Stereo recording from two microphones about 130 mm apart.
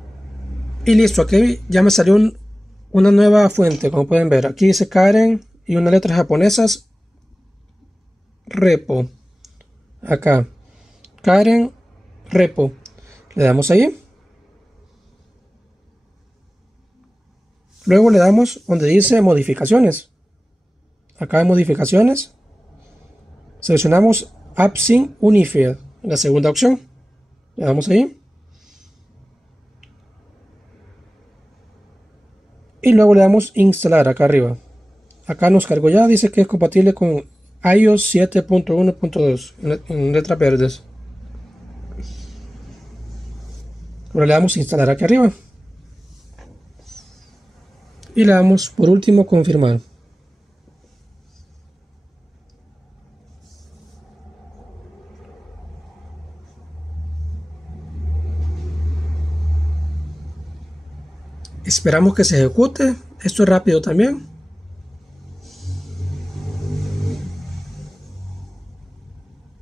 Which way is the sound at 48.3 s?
20° right (ahead or behind).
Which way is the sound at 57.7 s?
Centre (ahead or behind).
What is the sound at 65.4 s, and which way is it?
Vehicle, centre (ahead or behind).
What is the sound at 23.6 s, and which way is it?
Speech, 20° right (ahead or behind).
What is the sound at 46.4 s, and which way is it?
Vehicle, centre (ahead or behind).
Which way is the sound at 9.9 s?
15° right (ahead or behind).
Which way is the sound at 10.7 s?
5° right (ahead or behind).